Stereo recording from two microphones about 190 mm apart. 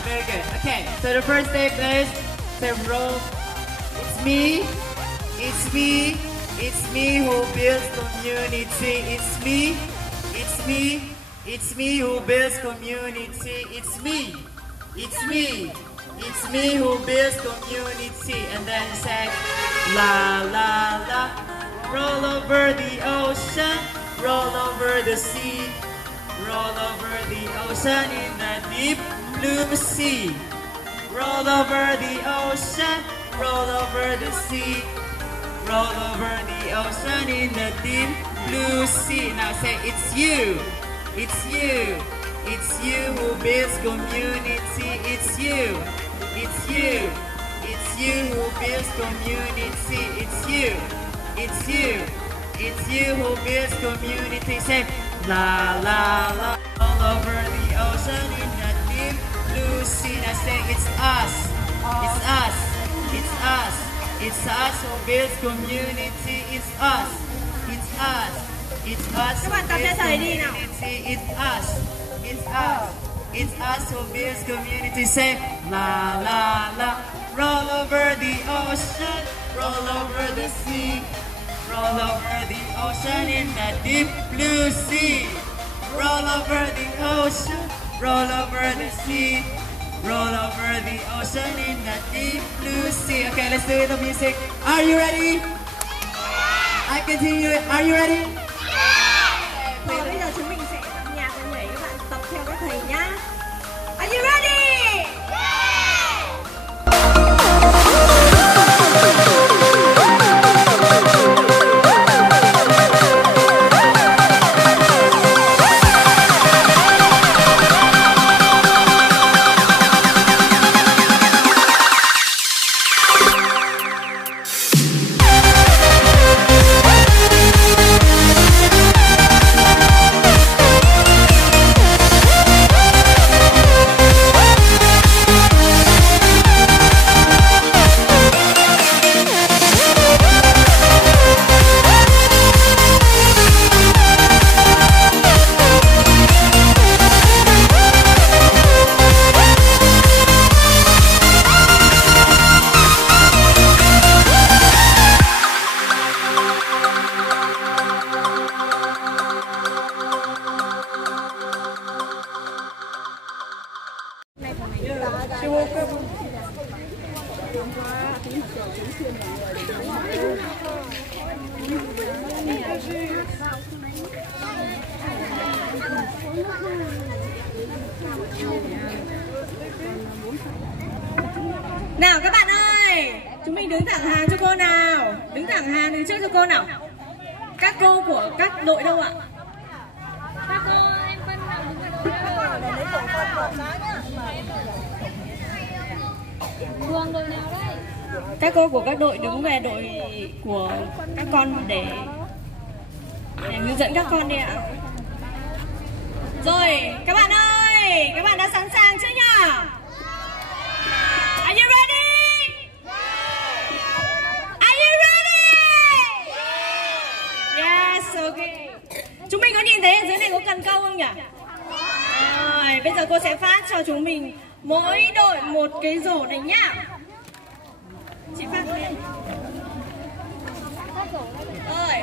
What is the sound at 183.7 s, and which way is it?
Speech, 55° right (ahead or behind).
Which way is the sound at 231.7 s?
60° right (ahead or behind).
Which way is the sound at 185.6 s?
60° right (ahead or behind).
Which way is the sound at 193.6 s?
Centre (ahead or behind).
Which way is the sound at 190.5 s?
60° right (ahead or behind).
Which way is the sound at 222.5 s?
40° right (ahead or behind).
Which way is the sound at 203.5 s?
35° right (ahead or behind).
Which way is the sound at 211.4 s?
35° right (ahead or behind).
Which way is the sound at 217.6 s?
40° right (ahead or behind).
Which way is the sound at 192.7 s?
5° right (ahead or behind).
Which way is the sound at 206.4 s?
35° right (ahead or behind).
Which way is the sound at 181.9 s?
60° right (ahead or behind).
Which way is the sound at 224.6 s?
45° right (ahead or behind).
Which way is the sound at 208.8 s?
35° right (ahead or behind).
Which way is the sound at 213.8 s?
15° left (ahead or behind).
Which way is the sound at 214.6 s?
40° right (ahead or behind).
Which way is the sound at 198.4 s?
35° right (ahead or behind).